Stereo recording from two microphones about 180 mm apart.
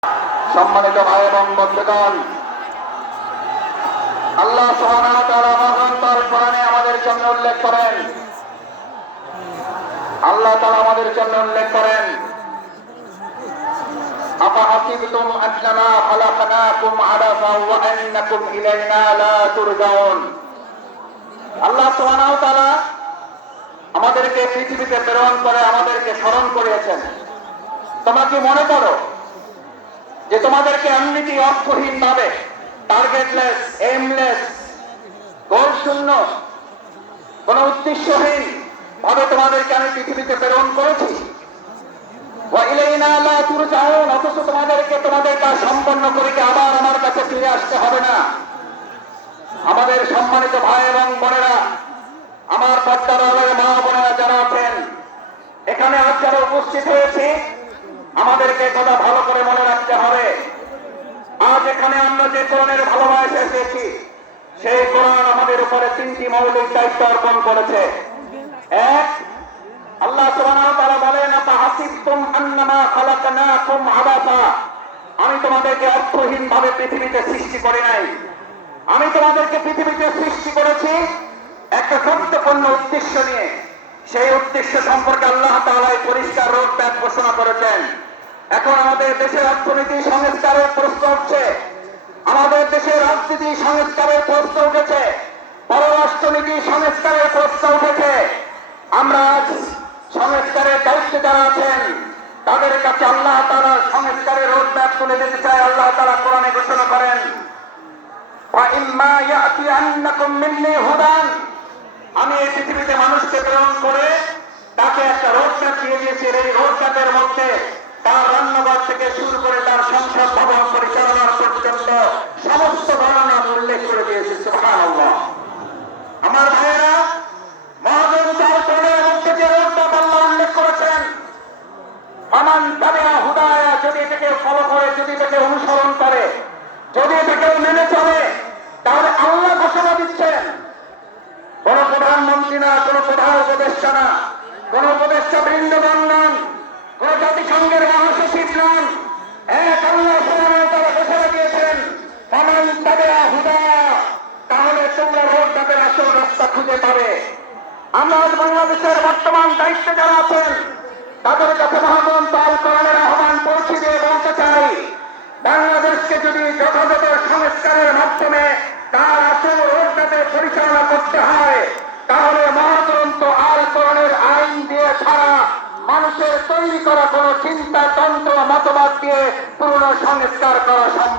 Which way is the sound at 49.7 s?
35° right (ahead or behind).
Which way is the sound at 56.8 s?
40° right (ahead or behind).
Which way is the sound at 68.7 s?
35° right (ahead or behind).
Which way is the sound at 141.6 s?
45° right (ahead or behind).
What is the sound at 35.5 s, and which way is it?
A man's voice, 30° right (ahead or behind).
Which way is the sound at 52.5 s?
35° right (ahead or behind).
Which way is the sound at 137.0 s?
35° right (ahead or behind).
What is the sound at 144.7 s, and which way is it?
A man's voice, 60° right (ahead or behind).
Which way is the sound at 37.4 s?
35° right (ahead or behind).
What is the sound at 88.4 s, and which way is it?
A man's voice, 35° right (ahead or behind).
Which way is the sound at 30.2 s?
35° right (ahead or behind).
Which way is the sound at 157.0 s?
60° right (ahead or behind).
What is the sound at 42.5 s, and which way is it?
Music, 30° right (ahead or behind).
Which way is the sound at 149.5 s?
65° right (ahead or behind).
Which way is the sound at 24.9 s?
35° right (ahead or behind).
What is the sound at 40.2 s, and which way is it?
Music, 35° right (ahead or behind).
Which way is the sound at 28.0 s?
35° right (ahead or behind).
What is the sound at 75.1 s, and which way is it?
A man's voice, 35° right (ahead or behind).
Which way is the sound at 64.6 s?
35° right (ahead or behind).